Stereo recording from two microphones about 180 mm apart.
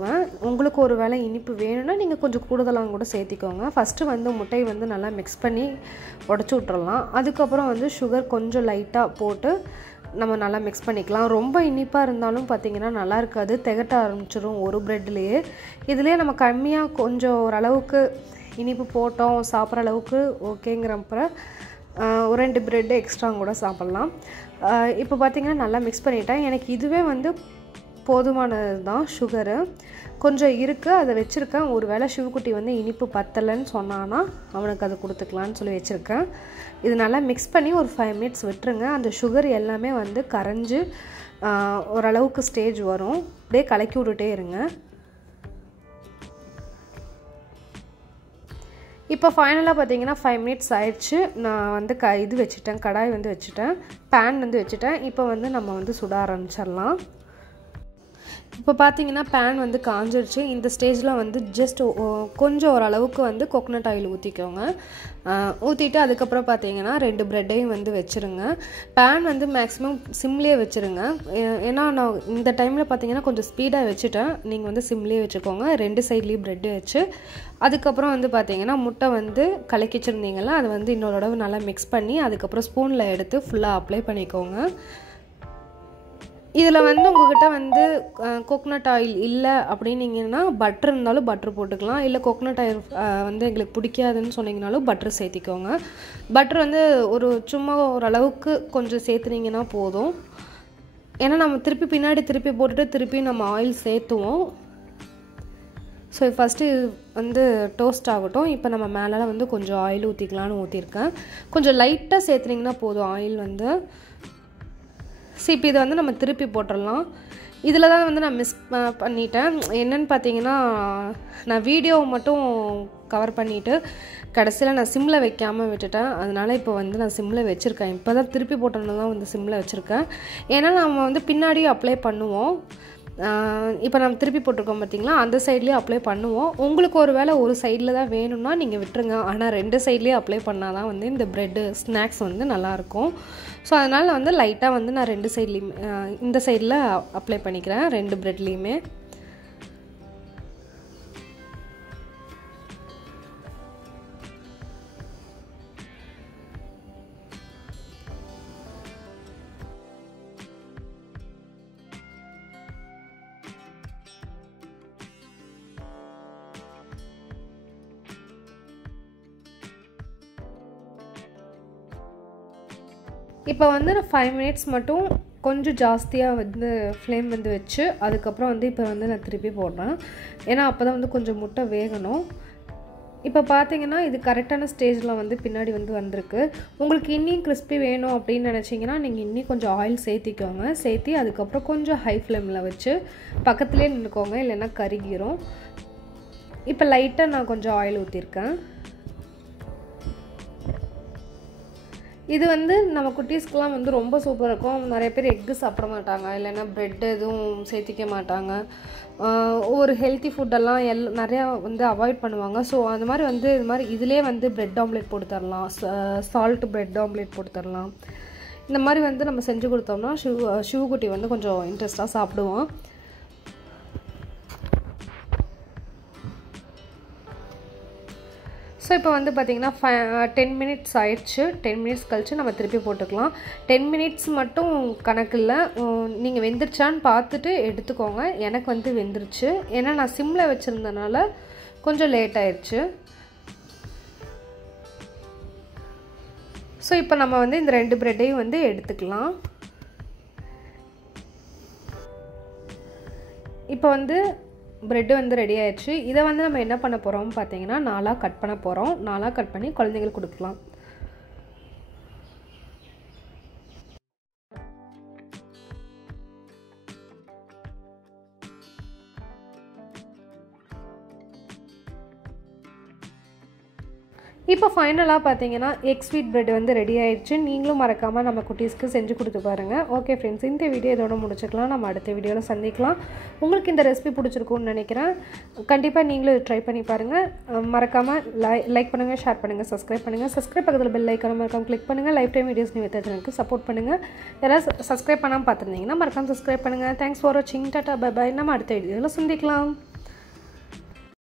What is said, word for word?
உங்களுக்கு ஒரு வேளை இனிப்பு வேணும்னா நீங்கள் கொஞ்சம் கூடுதலாக கூட சேர்த்திக்கோங்க. ஃபஸ்ட்டு வந்து முட்டையை வந்து நல்லா மிக்ஸ் பண்ணி உடச்சி விட்றலாம். அதுக்கப்புறம் வந்து சுகர் கொஞ்சம் லைட்டாக போட்டு நம்ம நல்லா மிக்ஸ் பண்ணிக்கலாம். ரொம்ப இனிப்பாக இருந்தாலும் பார்த்திங்கன்னா நல்லா இருக்காது, திகட்ட ஆரம்பிச்சிடும் ஒரு ப்ரெட்லேயே. இதுலேயே நம்ம கம்மியாக கொஞ்சம் ஓரளவுக்கு இனிப்பு போட்டோம் சாப்பிட்ற அளவுக்கு ஓகேங்கிறப்ப ஒரு ரெண்டு ப்ரெட்டு எக்ஸ்ட்ரா கூட சாப்பிட்லாம். இப்போ பார்த்திங்கன்னா நல்லா மிக்ஸ் பண்ணிட்டேன். எனக்கு இதுவே வந்து போதுமானது தான். சுகரு கொஞ்சம் இருக்குது, அதை வச்சுருக்கேன். ஒரு வேளை சிவக்குட்டி வந்து இனிப்பு பத்தலைன்னு சொன்னான்னா அவனுக்கு அதை கொடுத்துக்கலான்னு சொல்லி வச்சுருக்கேன். இது நல்லா மிக்ஸ் பண்ணி ஒரு ஃபைவ் மினிட்ஸ் விட்டுருங்க. அந்த சுகர் எல்லாமே வந்து கரைஞ்சி ஓரளவுக்கு ஸ்டேஜ் வரும். அப்படியே கலக்கி விட்டுட்டே இருங்க. இப்போ ஃபைனலாக பார்த்தீங்கன்னா ஃபைவ் மினிட்ஸ் ஆயிடுச்சு. நான் வந்து க இது வச்சுட்டேன், கடாய் வந்து வச்சுட்டேன், பேன் வந்து வச்சுட்டேன். இப்போ வந்து நம்ம வந்து சுட ஆரம்பிச்சிடலாம். இப்போ பார்த்தீங்கன்னா பேன் வந்து காஞ்சிடுச்சு. இந்த ஸ்டேஜில் வந்து ஜஸ்ட் கொஞ்சம் ஓரளவுக்கு வந்து கோகோனட் ஆயில் ஊற்றிக்கோங்க. ஊற்றிட்டு அதுக்கப்புறம் பார்த்தீங்கன்னா ரெண்டு ப்ரெட்டையும் வந்து வச்சுருங்க. பேன் வந்து மேக்ஸிமம் சிம்லேயே வச்சுருங்க. ஏன்னா நான் இந்த டைமில் பார்த்தீங்கன்னா கொஞ்சம் ஸ்பீடாக வச்சுட்டேன். நீங்கள் வந்து சிம்லேயே வச்சுக்கோங்க. ரெண்டு சைட்லேயும் ப்ரெட்டு வச்சு அதுக்கப்புறம் வந்து பார்த்தீங்கன்னா முட்டை வந்து கலக்கி வச்சுருந்தீங்களா அதை வந்து இன்னொரு தடவை நல்லா மிக்ஸ் பண்ணி அதுக்கப்புறம் ஸ்பூனில் எடுத்து ஃபுல்லாக அப்ளை பண்ணிக்கோங்க. இதில் வந்து உங்கள்கிட்ட வந்து கோகோனட் ஆயில் இல்லை அப்படின்னீங்கன்னா பட்டர் இருந்தாலும் பட்டர் போட்டுக்கலாம். இல்லை கோகோனட் ஆயில் வந்து எங்களுக்கு பிடிக்காதுன்னு சொன்னீங்கனாலும் பட்டர் சேர்த்திக்கோங்க. பட்டர் வந்து ஒரு சும்மா ஓரளவுக்கு கொஞ்சம் சேர்த்துனீங்கன்னா போதும். ஏன்னா நம்ம திருப்பி பின்னாடி திருப்பி போட்டுட்டு திருப்பி நம்ம ஆயில் சேர்த்துவோம். ஸோ ஃபஸ்ட்டு வந்து டோஸ்ட் ஆகட்டும். இப்போ நம்ம மேலே வந்து கொஞ்சம் ஆயில் ஊற்றிக்கலான்னு ஊற்றிருக்கேன். கொஞ்சம் லைட்டாக சேர்த்துனீங்கன்னா போதும் ஆயில் வந்து. சரி, இப்போ இதை வந்து நம்ம திருப்பி போட்டுடலாம். இதில் தான் வந்து நான் மிஸ் பண்ணிட்டேன். என்னென்னு பார்த்தீங்கன்னா நான் வீடியோவை மட்டும் கவர் பண்ணிவிட்டு கடைசியில் நான் சிம்மில் வைக்காமல் விட்டுட்டேன். அதனால் இப்போ வந்து நான் சிம்மில் வச்சுருக்கேன். இப்போ தான் திருப்பி போட்டோன்னு தான் வந்து சிம்மில் வச்சுருக்கேன். ஏன்னா நம்ம வந்து பின்னாடியும் அப்ளை பண்ணுவோம். இப்போ நம்ம திருப்பி போட்டிருக்கோம் பார்த்திங்களா, அந்த சைட்லேயே அப்ளை பண்ணுவோம். உங்களுக்கு ஒரு வேளை ஒரு சைடில் தான் வேணும்னா நீங்கள் விட்டுருங்க. ஆனால் ரெண்டு சைட்லேயே அப்ளை பண்ணால் தான் வந்து இந்த ப்ரெட்டு ஸ்நாக்ஸ் வந்து நல்லாயிருக்கும். ஸோ அதனால் வந்து லைட்டாக வந்து நான் ரெண்டு சைட்லேயுமே இந்த சைடில் அப்ளை பண்ணிக்கிறேன், ரெண்டு ப்ரெட்லேயுமே. இப்போ வந்து நான் ஃபைவ் மினிட்ஸ் மட்டும் கொஞ்சம் ஜாஸ்தியாக வந்து ஃப்ளேம் வந்து வச்சு அதுக்கப்புறம் வந்து இப்போ வந்து நான் திருப்பி போடுறேன். ஏன்னா அப்போ தான் வந்து கொஞ்சம் முட்டை வேகணும். இப்போ பார்த்தீங்கன்னா இது கரெக்டான ஸ்டேஜில் வந்து பின்னாடி வந்து வந்திருக்கு. உங்களுக்கு இன்னும் கிறிஸ்பி வேணும் அப்படின்னு நினச்சிங்கன்னா நீங்கள் இன்னும் கொஞ்சம் ஆயில் சேர்த்திக்கோங்க. சேர்த்தி அதுக்கப்புறம் கொஞ்சம் ஹை ஃப்ளேமில் வச்சு பக்கத்துலேயே நின்றுக்கோங்க, இல்லைன்னா கருகிரும். இப்போ லைட்டாக நான் கொஞ்சம் ஆயில் ஊற்றிருக்கேன். இது வந்து நம்ம குட்டீஸ்க்கெலாம் வந்து ரொம்ப சூப்பராக இருக்கும். நிறைய பேர் எக்கு சாப்பிட மாட்டாங்க, இல்லைன்னா ப்ரெட் எதுவும் சேர்த்திக்க மாட்டாங்க, ஒரு ஹெல்த்தி ஃபுட்டெல்லாம் எல் நிறையா வந்து அவாய்ட் பண்ணுவாங்க. ஸோ அந்த மாதிரி வந்து இது மாதிரி இதிலே வந்து ப்ரெட் ஆம்லேட் போட்டு தரலாம், சால்ட் ப்ரெட் ஆம்லேட் போட்டு தரலாம். இந்த மாதிரி வந்து நம்ம செஞ்சு கொடுத்தோம்னா ஷூ ஷூகுட்டி வந்து கொஞ்சம் இன்ட்ரெஸ்ட்டாக சாப்பிடுவோம். ஸோ இப்போ வந்து பார்த்திங்கன்னா ஃபை டென் மினிட்ஸ் ஆயிடுச்சு. டென் மினிட்ஸ் கழிச்சு நம்ம திருப்பி போட்டுக்கலாம். டென் மினிட்ஸ் மட்டும் கணக்கில் நீங்கள் வெந்துருச்சான்னு பார்த்துட்டு எடுத்துக்கோங்க. எனக்கு வந்து வெந்துருச்சு, ஏன்னா நான் சிம்மில் வச்சுருந்தனால கொஞ்சம் லேட் ஆயிடுச்சு. ஸோ இப்போ நம்ம வந்து இந்த ரெண்டு ப்ரெட்டையும் வந்து எடுத்துக்கலாம். இப்போ வந்து ப்ரெட்டு வந்து ரெடி ஆயிடுச்சு. இதை வந்து நம்ம என்ன பண்ண போகிறோம் பார்த்தீங்கன்னா நாலாக கட் பண்ண போகிறோம். நாலாக கட் பண்ணி குழந்தைங்களுக்கு கொடுக்கலாம். இப்போ ஃபைனலாக பார்த்தீங்கன்னா எக் ஸ்வீட் ப்ரெட் வந்து ரெடி ஆயிடுச்சு. நீங்களும் மறக்காமல் நம்ம குட்டீஸ்க்கு செஞ்சு கொடுத்து பாருங்கள். ஓகே ஃப்ரெண்ட்ஸ், இந்த வீடியோ இதோட முடிச்சுக்கலாம். நம்ம அடுத்த வீடியோவில் சந்திக்கலாம். உங்களுக்கு இந்த ரெசிபி பிடிச்சிருக்கும்னு நினைக்கிறேன். கண்டிப்பாக நீங்களும் ட்ரை பண்ணி பாருங்கள். மறக்காமல் லை லைக் பண்ணுங்கள், ஷேர் பண்ணுங்கள், சப்ஸ்கிரைப் பண்ணுங்கள். சப்ஸ்கிரைப் பக்கத்தில் பெல் ஐக்கான மறக்காமல் கிளிக் பண்ணுங்கள். லைஃப் டைம் வீடியோஸ் நீங்கள் எனக்கு சப்போர்ட் பண்ணுங்கள். யாராவது சப்ஸ்கிரைப் பண்ணாமல் பார்த்துருந்தீங்கன்னா மறக்காமல் சப்ஸ்கிரைப் பண்ணுங்கள். தேங்க்ஸ் ஃபார் வாட்சிங். Tata bye by. நம்ம அடுத்த வீடியோவில் சந்திக்கலாம்.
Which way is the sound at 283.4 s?
15° left (ahead or behind).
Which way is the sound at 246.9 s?
Centre (ahead or behind).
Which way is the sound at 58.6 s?
20° right (ahead or behind).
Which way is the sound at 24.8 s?
5° right (ahead or behind).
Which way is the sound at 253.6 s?
5° left (ahead or behind).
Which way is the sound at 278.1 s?
10° left (ahead or behind).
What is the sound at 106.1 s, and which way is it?
A woman's voice, 10° right (ahead or behind).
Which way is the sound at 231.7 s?
5° left (ahead or behind).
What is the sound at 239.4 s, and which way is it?
A woman's voice, 5° left (ahead or behind).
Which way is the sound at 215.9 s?
5° left (ahead or behind).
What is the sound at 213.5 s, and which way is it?
A woman's voice, 25° left (ahead or behind).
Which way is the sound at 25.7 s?
5° right (ahead or behind).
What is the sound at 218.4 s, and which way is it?
Music, 30° left (ahead or behind).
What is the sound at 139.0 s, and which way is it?
A woman's voice, 5° right (ahead or behind).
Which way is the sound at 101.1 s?
10° right (ahead or behind).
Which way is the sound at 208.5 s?
35° left (ahead or behind).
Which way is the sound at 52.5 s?
10° left (ahead or behind).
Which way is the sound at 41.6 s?
Centre (ahead or behind).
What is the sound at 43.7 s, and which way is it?
A woman's voice, 10° right (ahead or behind).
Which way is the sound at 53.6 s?
5° left (ahead or behind).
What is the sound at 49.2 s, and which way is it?
A woman's voice, 10° right (ahead or behind).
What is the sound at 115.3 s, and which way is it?
A woman's voice, 10° right (ahead or behind).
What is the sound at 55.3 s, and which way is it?
A woman's voice, centre (ahead or behind).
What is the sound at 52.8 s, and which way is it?
A woman's voice, 10° right (ahead or behind).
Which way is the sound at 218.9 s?
30° left (ahead or behind).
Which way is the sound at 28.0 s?
5° right (ahead or behind).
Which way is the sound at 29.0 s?
Centre (ahead or behind).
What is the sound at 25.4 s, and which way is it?
A woman's voice, 10° left (ahead or behind).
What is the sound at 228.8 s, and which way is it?
A woman's voice, 5° left (ahead or behind).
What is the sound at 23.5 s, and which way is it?
A woman's voice, 5° left (ahead or behind).